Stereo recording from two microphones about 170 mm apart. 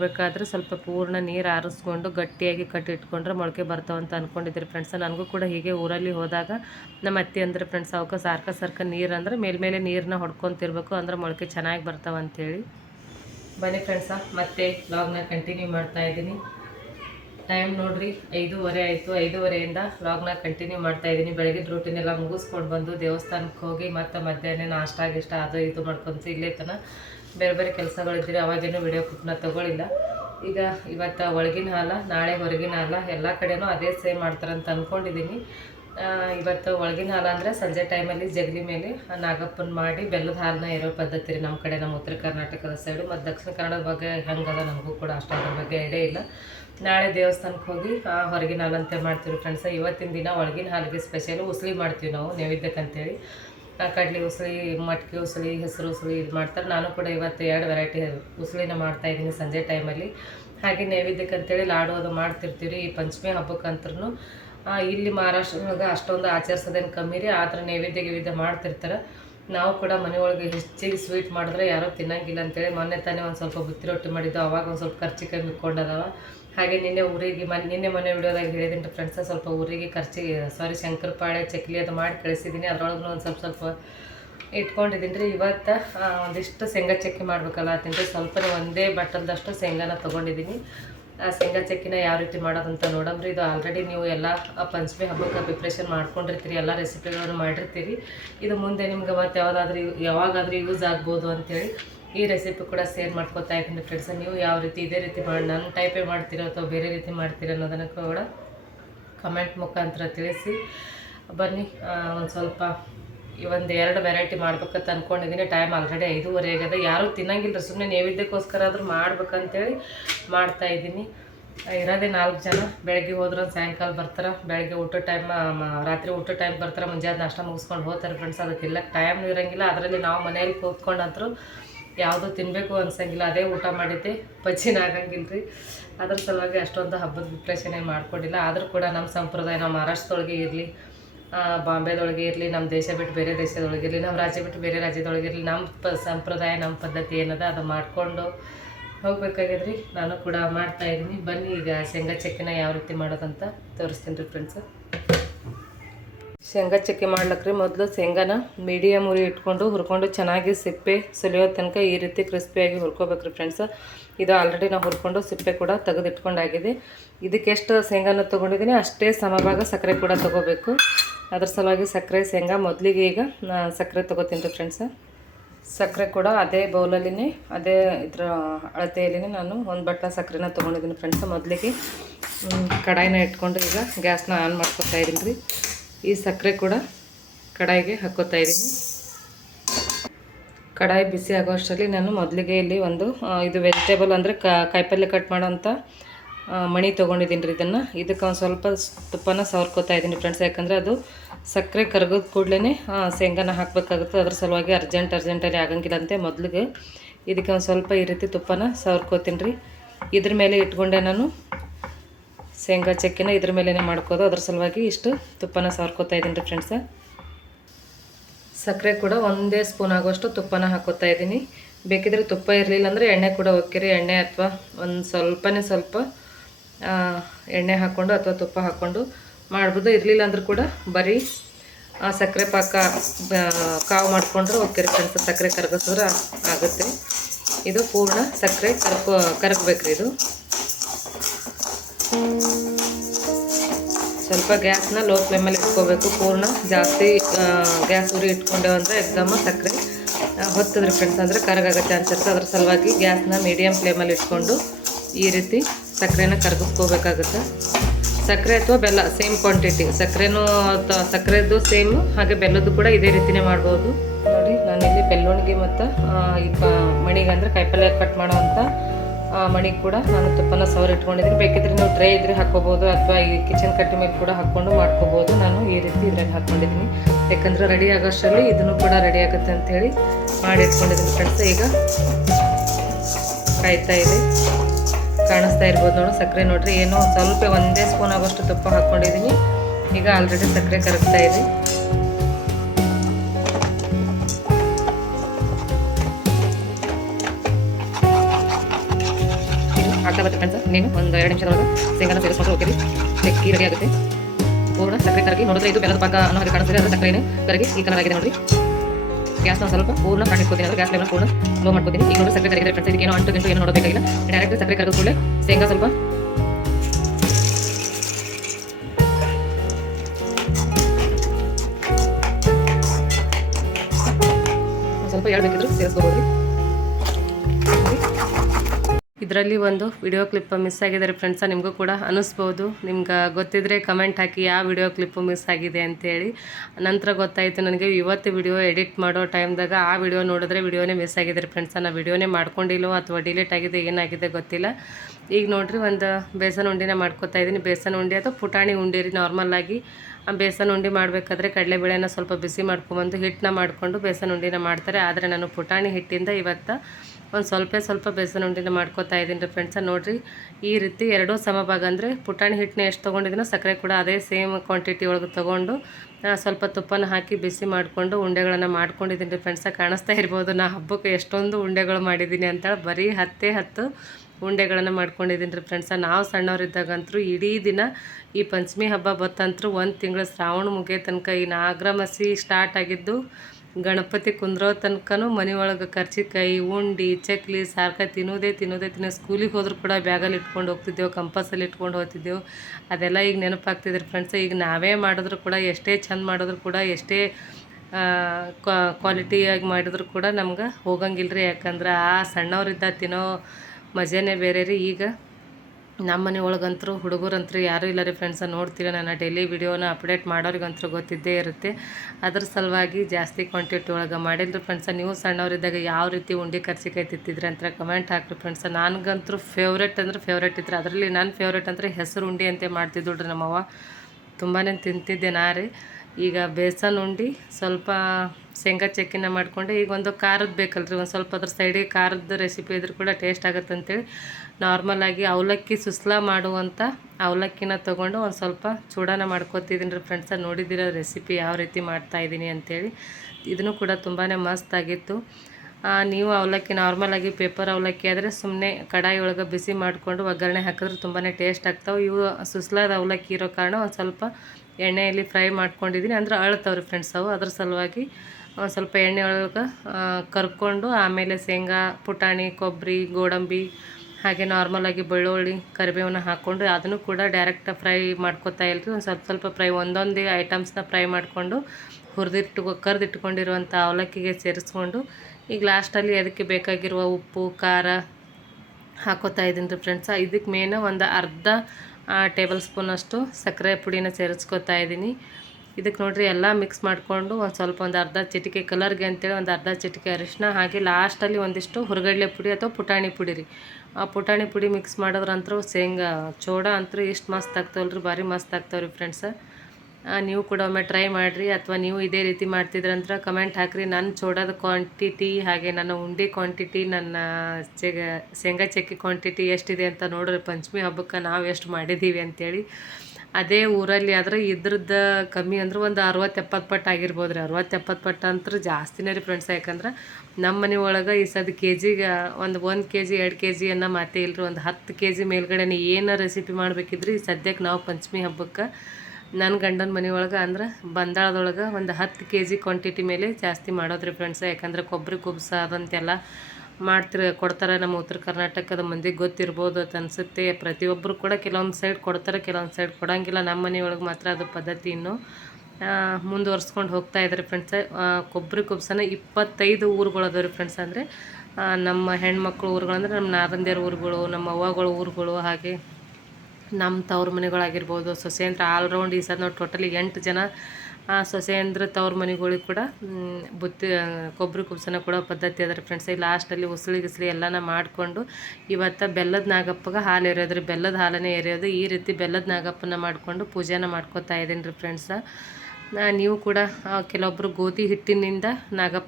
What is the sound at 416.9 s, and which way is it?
A woman's voice, 10° right (ahead or behind).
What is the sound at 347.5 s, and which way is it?
Speech, 10° right (ahead or behind).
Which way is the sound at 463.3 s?
10° right (ahead or behind).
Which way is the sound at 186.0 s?
Centre (ahead or behind).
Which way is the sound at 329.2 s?
10° right (ahead or behind).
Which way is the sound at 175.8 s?
10° right (ahead or behind).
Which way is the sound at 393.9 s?
5° right (ahead or behind).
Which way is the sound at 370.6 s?
10° right (ahead or behind).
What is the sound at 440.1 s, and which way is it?
Speech, 10° right (ahead or behind).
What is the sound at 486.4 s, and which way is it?
Speech, 5° right (ahead or behind).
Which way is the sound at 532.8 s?
10° right (ahead or behind).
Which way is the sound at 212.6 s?
10° right (ahead or behind).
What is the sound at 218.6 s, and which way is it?
Speech, 5° right (ahead or behind).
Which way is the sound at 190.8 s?
10° right (ahead or behind).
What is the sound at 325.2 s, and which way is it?
Speech, centre (ahead or behind).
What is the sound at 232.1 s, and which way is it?
Speech, 5° right (ahead or behind).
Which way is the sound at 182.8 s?
10° right (ahead or behind).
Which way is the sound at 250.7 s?
Centre (ahead or behind).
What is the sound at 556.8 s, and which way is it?
Speech, 10° right (ahead or behind).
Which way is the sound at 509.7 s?
10° right (ahead or behind).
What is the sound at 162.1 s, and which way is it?
A woman's voice, 5° right (ahead or behind).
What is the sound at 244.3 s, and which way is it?
Speech, centre (ahead or behind).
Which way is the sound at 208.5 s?
5° right (ahead or behind).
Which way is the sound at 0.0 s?
10° right (ahead or behind).